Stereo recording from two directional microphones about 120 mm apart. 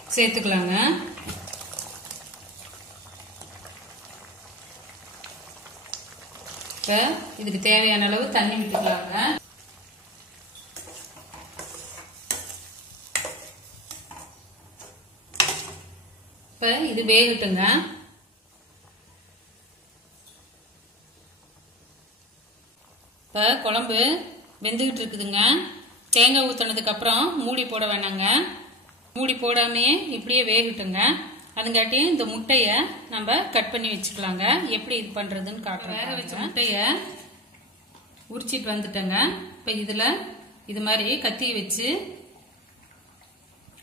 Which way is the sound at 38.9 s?
15° right (ahead or behind).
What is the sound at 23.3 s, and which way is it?
A woman's voice, 55° right (ahead or behind).